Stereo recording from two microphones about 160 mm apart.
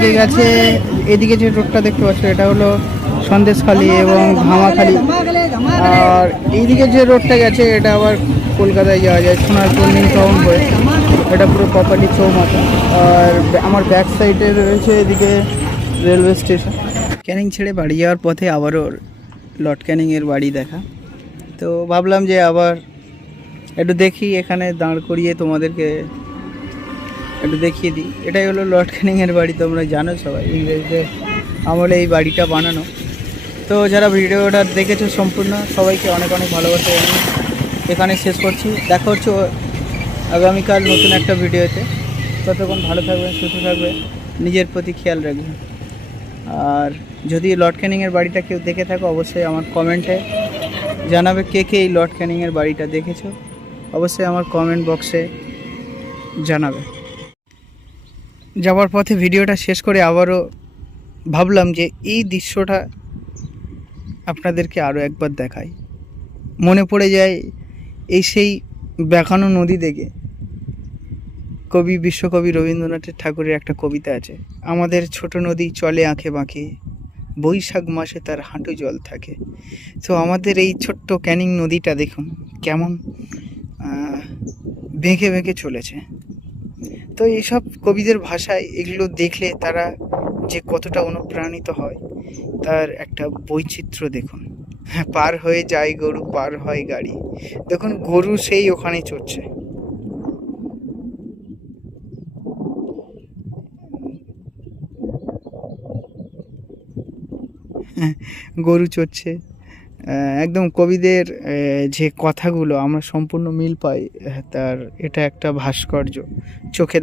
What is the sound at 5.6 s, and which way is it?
Speech, 5° left (ahead or behind).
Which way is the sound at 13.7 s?
15° left (ahead or behind).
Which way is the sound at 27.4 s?
Centre (ahead or behind).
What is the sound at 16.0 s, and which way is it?
Speech, 15° left (ahead or behind).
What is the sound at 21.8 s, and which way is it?
Speech, centre (ahead or behind).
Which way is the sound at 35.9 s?
15° right (ahead or behind).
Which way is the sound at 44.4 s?
5° right (ahead or behind).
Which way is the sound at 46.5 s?
10° left (ahead or behind).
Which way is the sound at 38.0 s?
Centre (ahead or behind).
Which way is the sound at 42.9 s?
20° right (ahead or behind).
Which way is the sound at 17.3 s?
5° right (ahead or behind).